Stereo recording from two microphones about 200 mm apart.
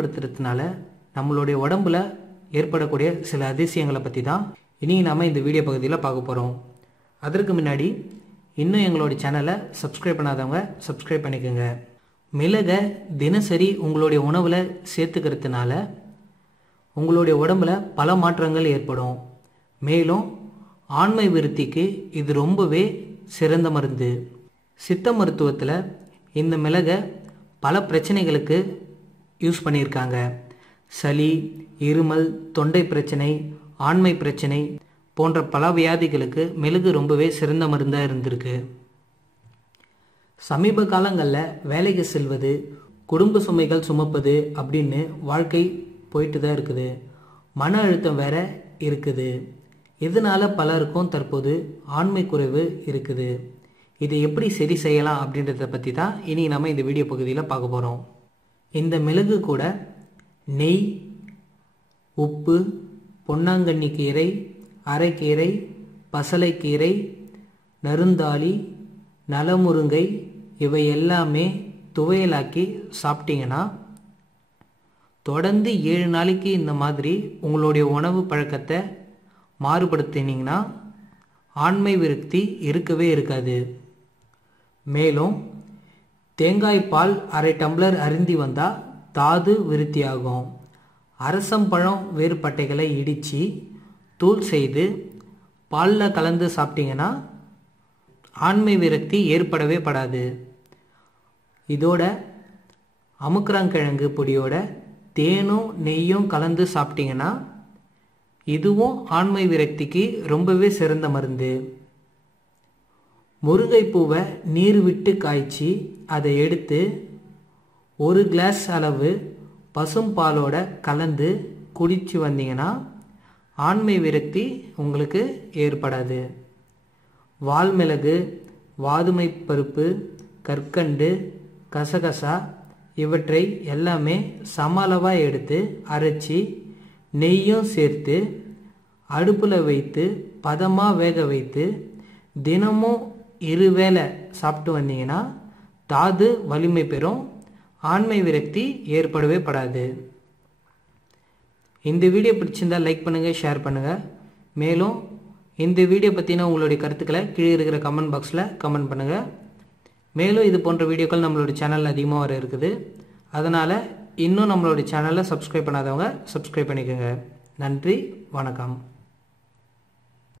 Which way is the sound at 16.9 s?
15° left (ahead or behind).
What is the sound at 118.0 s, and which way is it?
A man's voice, 15° left (ahead or behind).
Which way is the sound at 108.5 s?
5° right (ahead or behind).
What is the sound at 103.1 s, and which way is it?
Speech, 10° left (ahead or behind).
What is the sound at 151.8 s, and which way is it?
A man's voice, centre (ahead or behind).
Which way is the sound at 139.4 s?
15° left (ahead or behind).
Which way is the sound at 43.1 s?
20° left (ahead or behind).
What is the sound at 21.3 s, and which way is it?
Speech, centre (ahead or behind).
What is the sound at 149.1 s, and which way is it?
A man's voice, centre (ahead or behind).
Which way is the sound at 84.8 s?
15° left (ahead or behind).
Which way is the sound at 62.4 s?
20° left (ahead or behind).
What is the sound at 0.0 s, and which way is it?
Speech, 5° left (ahead or behind).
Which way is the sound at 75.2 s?
Centre (ahead or behind).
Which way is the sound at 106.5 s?
Centre (ahead or behind).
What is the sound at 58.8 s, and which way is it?
A man's voice, 10° left (ahead or behind).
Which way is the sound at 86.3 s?
15° left (ahead or behind).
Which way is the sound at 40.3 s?
10° left (ahead or behind).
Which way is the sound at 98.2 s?
5° left (ahead or behind).